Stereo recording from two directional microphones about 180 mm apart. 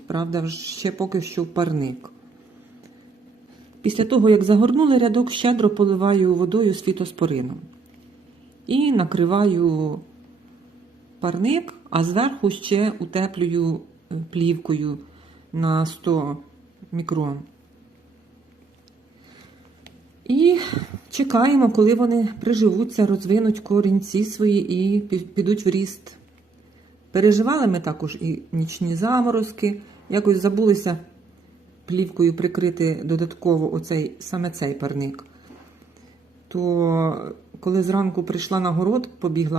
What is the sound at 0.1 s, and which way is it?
Speech, 20° right (ahead or behind).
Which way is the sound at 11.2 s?
30° right (ahead or behind).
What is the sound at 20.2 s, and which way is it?
Speech, 25° right (ahead or behind).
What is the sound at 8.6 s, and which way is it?
Speech, 30° right (ahead or behind).